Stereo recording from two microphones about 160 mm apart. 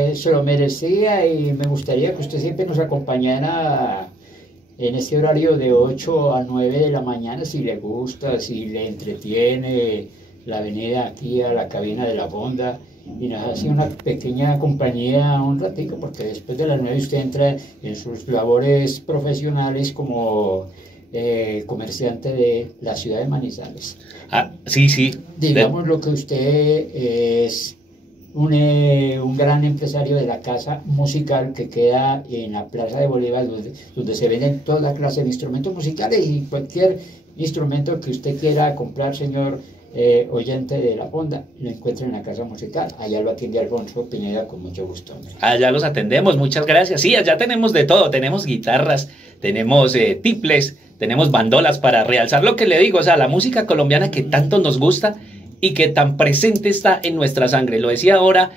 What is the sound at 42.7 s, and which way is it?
Speech, 60° left (ahead or behind).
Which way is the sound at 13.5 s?
60° left (ahead or behind).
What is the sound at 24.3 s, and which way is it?
Speech, 5° left (ahead or behind).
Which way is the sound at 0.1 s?
60° left (ahead or behind).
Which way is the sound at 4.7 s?
60° left (ahead or behind).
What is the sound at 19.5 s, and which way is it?
Speech, 60° left (ahead or behind).